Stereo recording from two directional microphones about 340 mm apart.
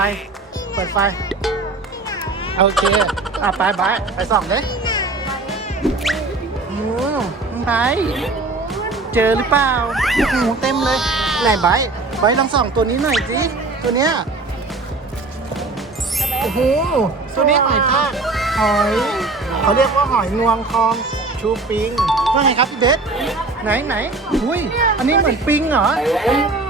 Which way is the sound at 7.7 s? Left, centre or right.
Centre.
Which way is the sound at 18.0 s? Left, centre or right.
Centre.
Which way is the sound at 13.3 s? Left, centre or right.
Centre.